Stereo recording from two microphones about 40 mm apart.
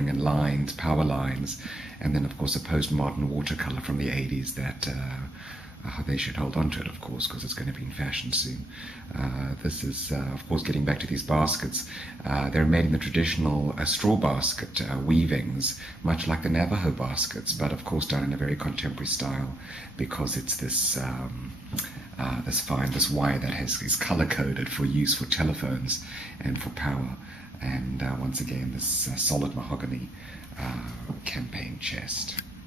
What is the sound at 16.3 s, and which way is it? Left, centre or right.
Speech, centre.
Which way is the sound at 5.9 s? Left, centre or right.
Right.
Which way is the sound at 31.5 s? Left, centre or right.
Centre.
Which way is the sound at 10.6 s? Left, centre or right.
Centre.